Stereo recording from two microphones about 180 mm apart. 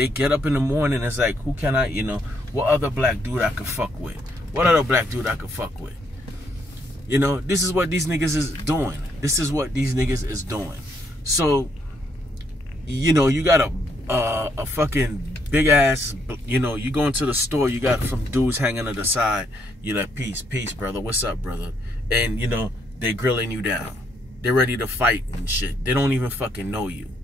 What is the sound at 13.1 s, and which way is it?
Speech, 15° right (ahead or behind).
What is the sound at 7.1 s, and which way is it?
Speech, 15° right (ahead or behind).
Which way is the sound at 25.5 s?
10° right (ahead or behind).